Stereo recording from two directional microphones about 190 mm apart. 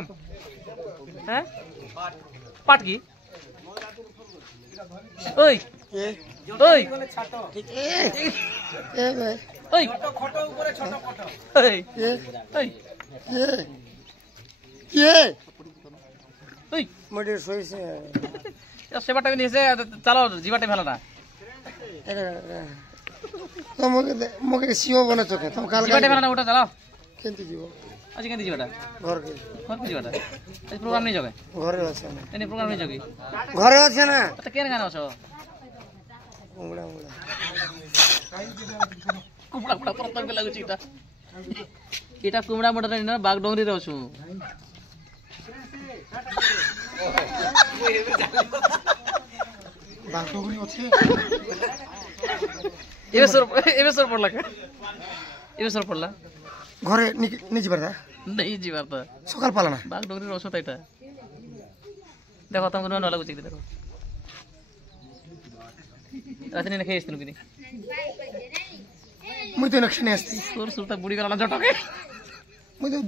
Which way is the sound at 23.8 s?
20° right (ahead or behind).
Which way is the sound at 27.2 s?
15° right (ahead or behind).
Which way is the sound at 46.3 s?
10° left (ahead or behind).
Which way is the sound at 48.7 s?
35° right (ahead or behind).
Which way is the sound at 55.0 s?
20° right (ahead or behind).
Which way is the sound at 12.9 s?
10° right (ahead or behind).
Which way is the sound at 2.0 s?
10° right (ahead or behind).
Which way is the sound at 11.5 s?
15° left (ahead or behind).